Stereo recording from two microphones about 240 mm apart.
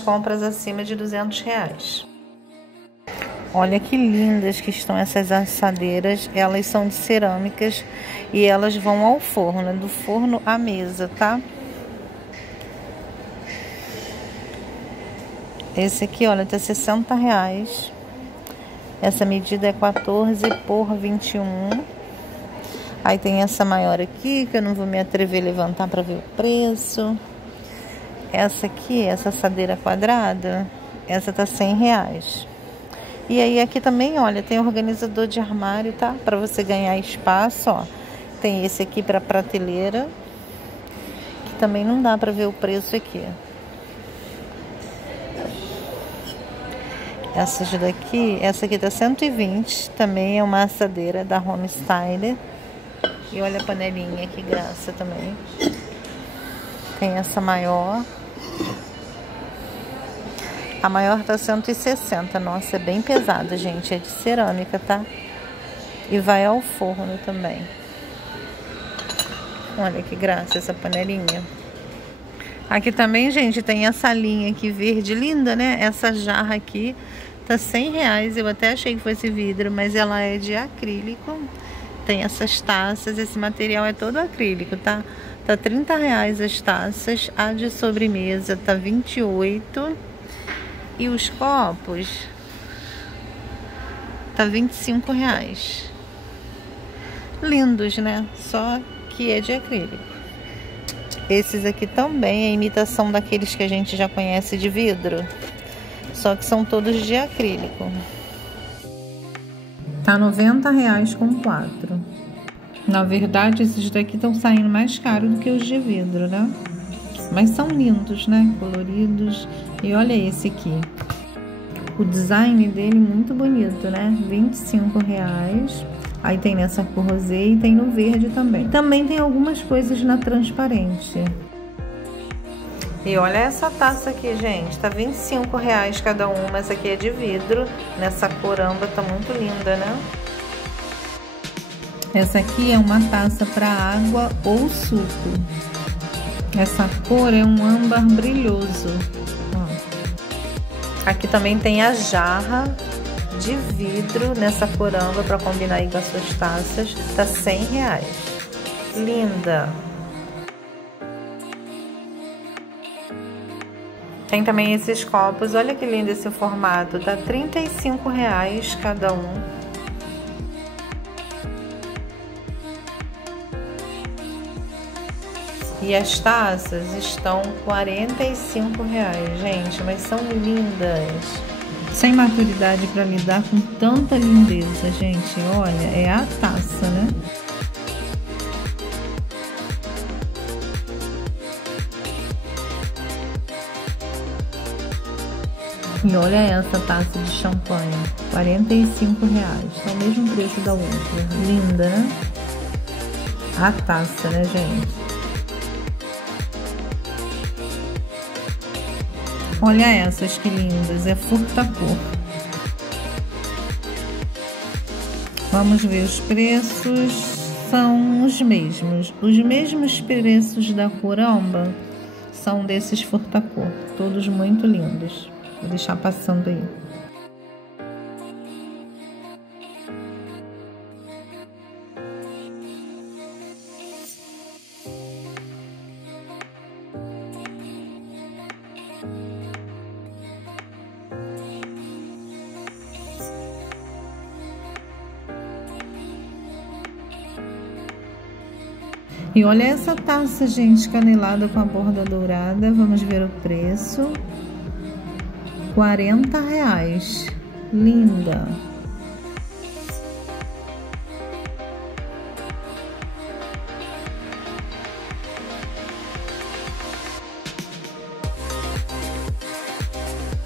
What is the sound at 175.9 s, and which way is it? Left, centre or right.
Speech, centre.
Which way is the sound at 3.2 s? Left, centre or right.
Centre.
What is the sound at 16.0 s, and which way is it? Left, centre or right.
A woman's voice, centre.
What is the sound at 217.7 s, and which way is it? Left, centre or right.
A woman's voice, centre.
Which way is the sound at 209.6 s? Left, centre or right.
Centre.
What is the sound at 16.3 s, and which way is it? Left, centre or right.
A woman's voice, centre.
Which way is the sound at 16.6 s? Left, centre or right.
Centre.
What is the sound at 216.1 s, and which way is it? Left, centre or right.
A woman's voice, centre.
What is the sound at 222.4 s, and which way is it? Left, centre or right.
A woman's voice, centre.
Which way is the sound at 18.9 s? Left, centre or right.
Centre.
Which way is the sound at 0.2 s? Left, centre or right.
Centre.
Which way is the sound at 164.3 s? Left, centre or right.
Centre.